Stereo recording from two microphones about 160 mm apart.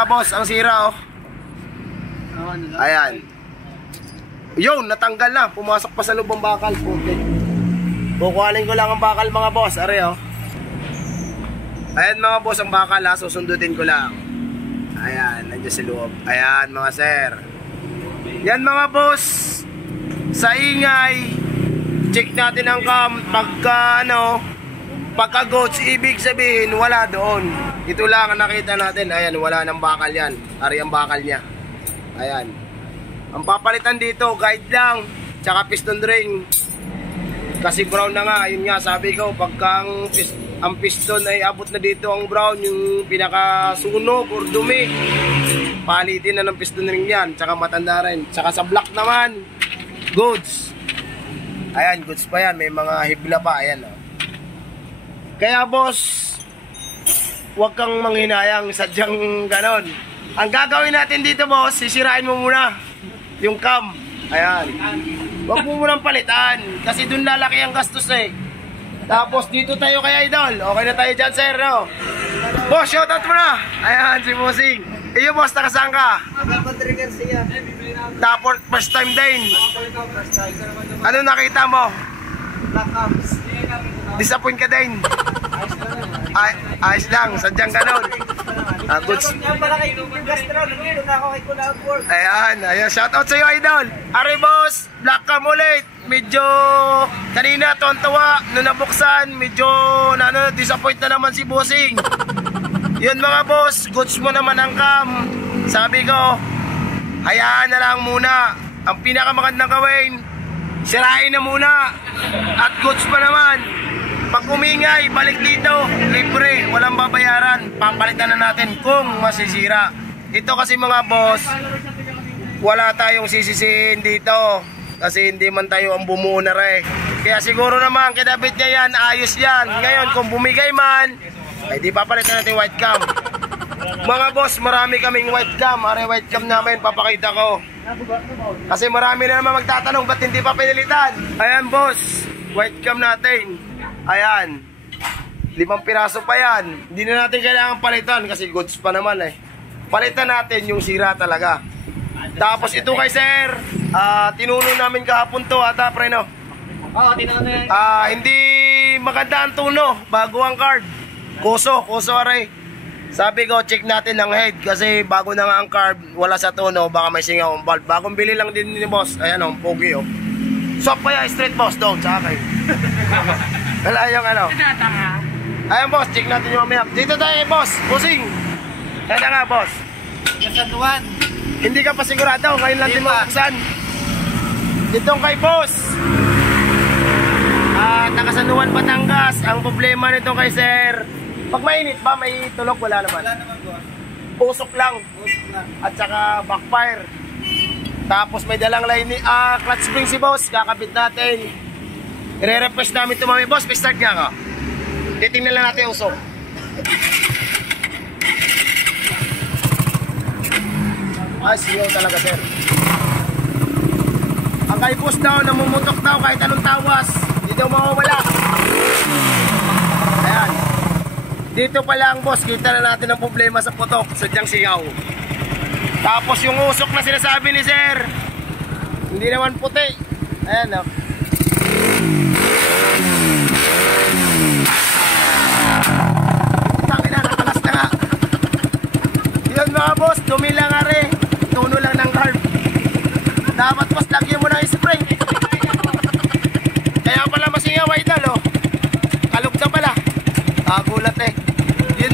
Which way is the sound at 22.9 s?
Centre (ahead or behind).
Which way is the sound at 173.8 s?
15° right (ahead or behind).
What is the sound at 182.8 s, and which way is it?
Speech, 10° left (ahead or behind).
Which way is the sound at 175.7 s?
5° right (ahead or behind).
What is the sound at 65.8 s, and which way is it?
A man's voice, 10° right (ahead or behind).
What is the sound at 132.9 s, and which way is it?
Speech, centre (ahead or behind).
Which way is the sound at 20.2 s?
Centre (ahead or behind).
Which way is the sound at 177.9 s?
15° right (ahead or behind).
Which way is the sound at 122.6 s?
10° right (ahead or behind).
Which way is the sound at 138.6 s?
20° right (ahead or behind).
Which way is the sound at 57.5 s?
5° right (ahead or behind).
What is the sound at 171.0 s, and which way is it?
Speech, 10° left (ahead or behind).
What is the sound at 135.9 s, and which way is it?
Speech, 30° right (ahead or behind).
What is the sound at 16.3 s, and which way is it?
Speech, 5° right (ahead or behind).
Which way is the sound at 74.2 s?
20° left (ahead or behind).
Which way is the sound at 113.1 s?
25° left (ahead or behind).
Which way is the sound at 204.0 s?
5° right (ahead or behind).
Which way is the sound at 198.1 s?
Centre (ahead or behind).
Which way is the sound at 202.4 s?
10° right (ahead or behind).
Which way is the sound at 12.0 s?
5° right (ahead or behind).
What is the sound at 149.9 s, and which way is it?
A man's voice, 5° right (ahead or behind).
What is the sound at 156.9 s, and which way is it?
Speech, 40° left (ahead or behind).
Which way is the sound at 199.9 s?
15° right (ahead or behind).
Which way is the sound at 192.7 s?
10° left (ahead or behind).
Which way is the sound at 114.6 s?
10° right (ahead or behind).